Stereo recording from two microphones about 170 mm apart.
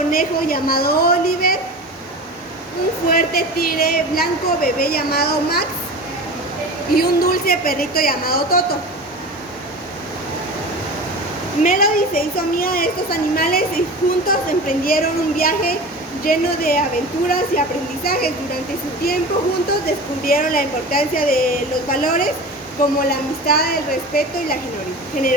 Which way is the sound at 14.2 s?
55° left (ahead or behind).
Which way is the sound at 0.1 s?
60° left (ahead or behind).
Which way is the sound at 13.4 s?
55° left (ahead or behind).